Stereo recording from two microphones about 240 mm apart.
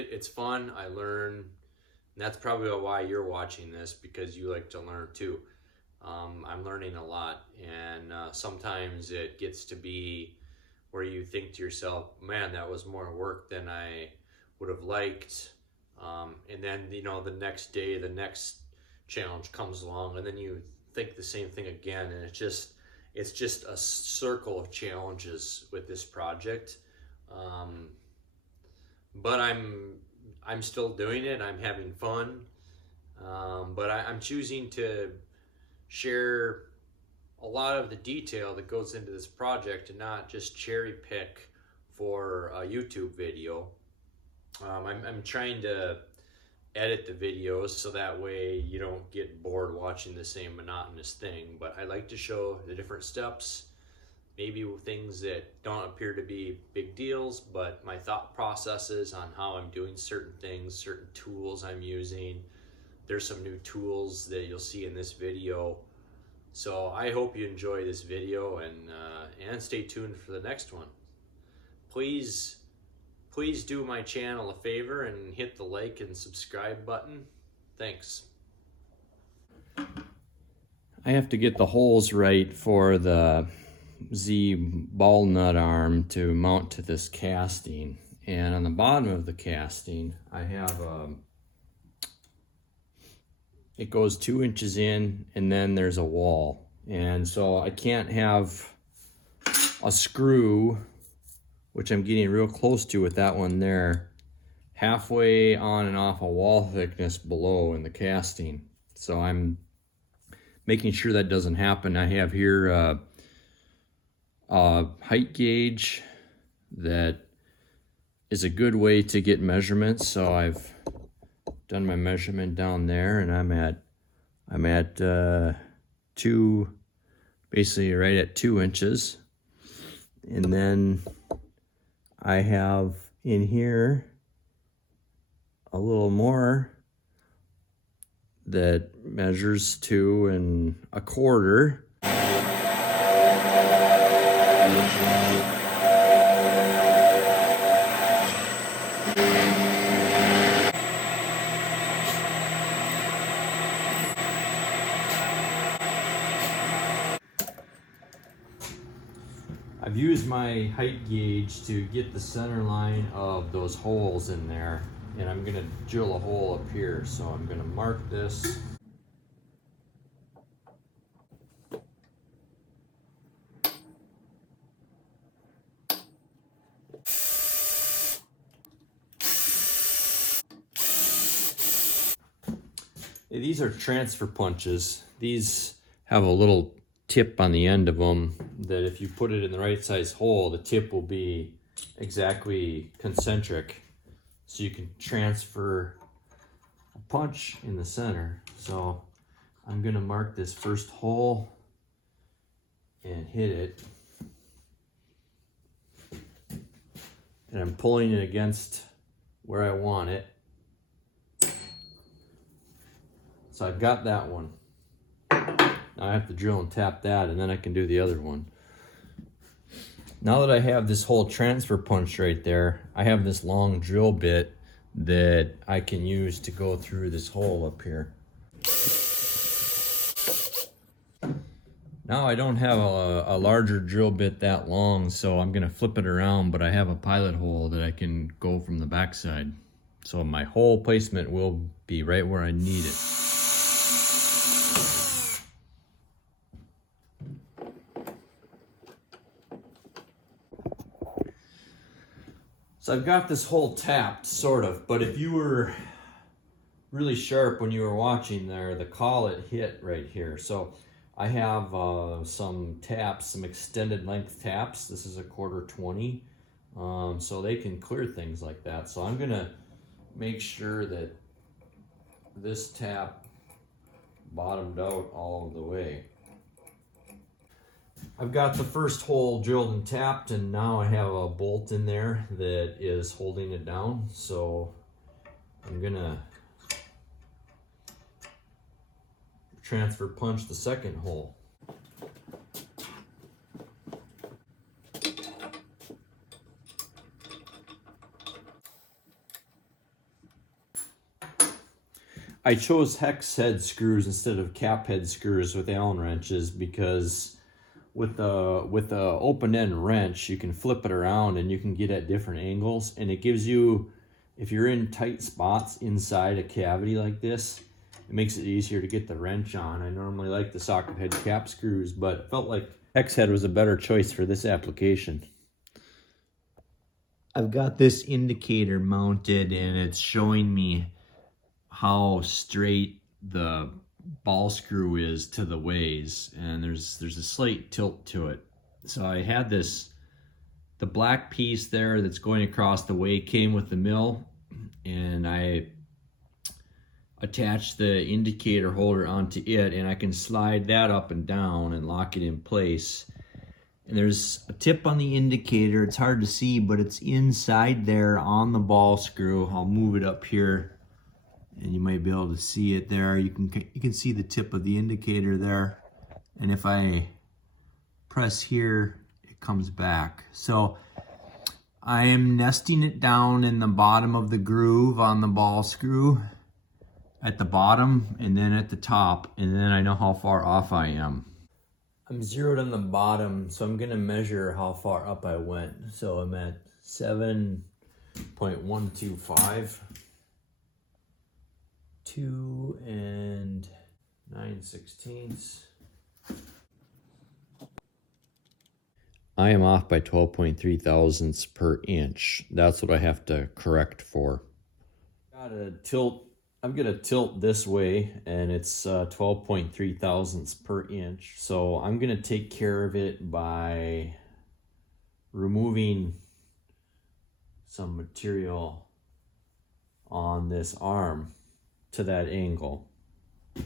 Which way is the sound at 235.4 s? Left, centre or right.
Left.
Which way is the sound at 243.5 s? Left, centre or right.
Centre.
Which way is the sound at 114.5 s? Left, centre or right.
Left.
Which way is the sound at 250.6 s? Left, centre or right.
Right.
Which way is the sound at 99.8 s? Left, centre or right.
Left.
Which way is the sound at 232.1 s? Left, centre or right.
Left.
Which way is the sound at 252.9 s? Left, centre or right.
Left.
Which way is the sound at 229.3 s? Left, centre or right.
Centre.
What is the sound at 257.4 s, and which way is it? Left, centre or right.
Speech, left.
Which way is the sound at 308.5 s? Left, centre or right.
Left.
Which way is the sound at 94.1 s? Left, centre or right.
Left.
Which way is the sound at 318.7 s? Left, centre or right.
Left.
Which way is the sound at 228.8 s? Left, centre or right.
Left.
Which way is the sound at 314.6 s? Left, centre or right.
Left.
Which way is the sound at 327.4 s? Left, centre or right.
Centre.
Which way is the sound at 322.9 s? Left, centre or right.
Left.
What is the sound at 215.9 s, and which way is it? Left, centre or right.
Speech, left.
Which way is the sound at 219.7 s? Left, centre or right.
Left.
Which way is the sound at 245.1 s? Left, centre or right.
Centre.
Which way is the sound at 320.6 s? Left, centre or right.
Left.